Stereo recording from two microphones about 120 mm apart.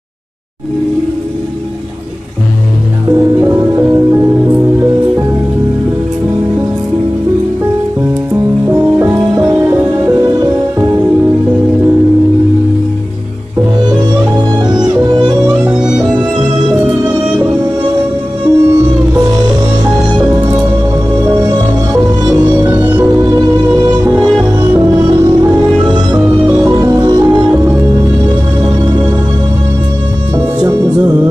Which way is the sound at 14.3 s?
30° right (ahead or behind).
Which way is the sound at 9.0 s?
30° right (ahead or behind).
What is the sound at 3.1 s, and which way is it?
Music, 25° right (ahead or behind).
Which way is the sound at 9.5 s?
20° right (ahead or behind).